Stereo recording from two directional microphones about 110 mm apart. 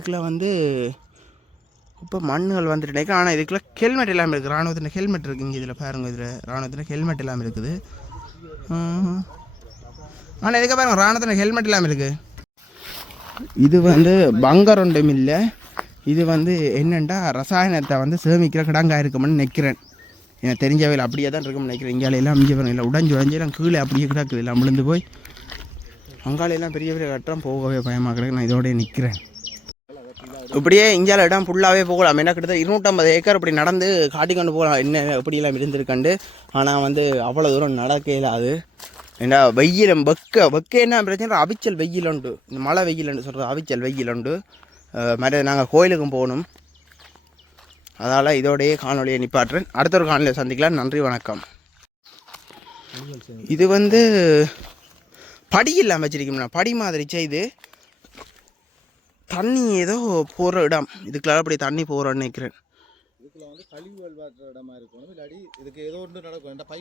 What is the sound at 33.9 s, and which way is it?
Speech, 65° right (ahead or behind).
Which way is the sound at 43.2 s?
70° right (ahead or behind).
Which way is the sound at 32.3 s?
25° left (ahead or behind).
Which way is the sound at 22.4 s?
Centre (ahead or behind).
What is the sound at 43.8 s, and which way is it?
Speech, 25° right (ahead or behind).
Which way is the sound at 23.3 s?
5° right (ahead or behind).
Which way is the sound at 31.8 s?
Centre (ahead or behind).